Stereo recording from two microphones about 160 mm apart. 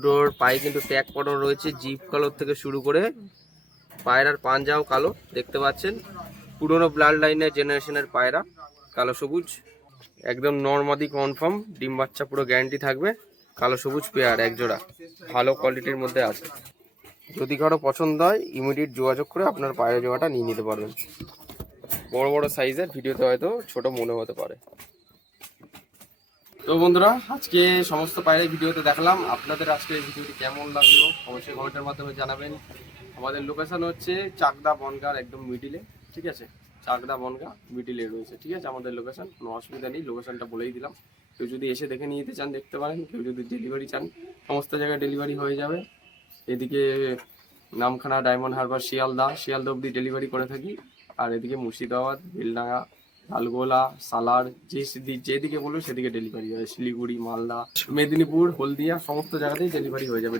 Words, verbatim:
ডোর পায়ে কিন্তু ট্যাগ পড়ানো রয়েছে, জিপ কালার থেকে শুরু করে পায়রার পাঞ্জাও কালো দেখতে পাচ্ছেন। পুরনো ব্লাড লাইনের জেনারেশনের পায়রা, কালো সবুজ, একদম নর্মাদি কনফার্ম, ডিম বাচ্চা পুরো গ্যারান্টি থাকবে। কালো সবুজ পেয়ার এক জোড়া, ভালো কোয়ালিটির মধ্যে আছে। যদি কারো পছন্দ হয় ইমিডিয়েট যোগাযোগ করে আপনার পায়রা জোড়াটা নিয়ে নিতে পারবেন। বড় বড় সাইজের, ভিডিওতে হয়তো ছোট মনে হতে পারে। তো বন্ধুরা, আজকে সমস্ত পায়রা ভিডিওতে দেখালাম। আপনাদের আজকে ভিডিওটি কেমন লাগলো অবশ্যই কমেন্টের মাধ্যমে জানাবেন। আমাদের লোকেশন হচ্ছে চাকদা বনগাঁর একদম মিডিলে, ঠিক আছে? চাকদা বনগাঁ মিডিলে রয়েছে, ঠিক আছে আমাদের লোকেশন। কোনো অসুবিধা নেই, লোকেশনটা বলেই দিলাম। কেউ যদি এসে দেখে নিয়ে যেতে চান দেখতে পারেন, কেউ যদি ডেলিভারি চান সমস্ত জায়গায় ডেলিভারি হয়ে যাবে। এদিকে নামখানা, ডায়মন্ড হারবার, শিয়ালদা শিয়ালদা অবধি ডেলিভারি করে থাকি। আর এদিকে মুর্শিদাবাদ, বেলডাঙ্গা, লালগোলা, সালার, যে যেদিকে বলবে সেদিকে ডেলিভারি হয়। শিলিগুড়ি, মালদা, মেদিনীপুর, হলদিয়া সমস্ত জায়গাতেই ডেলিভারি হয়ে যাবে।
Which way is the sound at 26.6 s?
35° left (ahead or behind).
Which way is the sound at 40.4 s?
30° left (ahead or behind).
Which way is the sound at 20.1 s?
10° left (ahead or behind).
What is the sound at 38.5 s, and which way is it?
Speech, 25° left (ahead or behind).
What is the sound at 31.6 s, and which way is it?
A man's voice, 25° left (ahead or behind).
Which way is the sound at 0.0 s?
Centre (ahead or behind).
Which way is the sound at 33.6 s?
30° left (ahead or behind).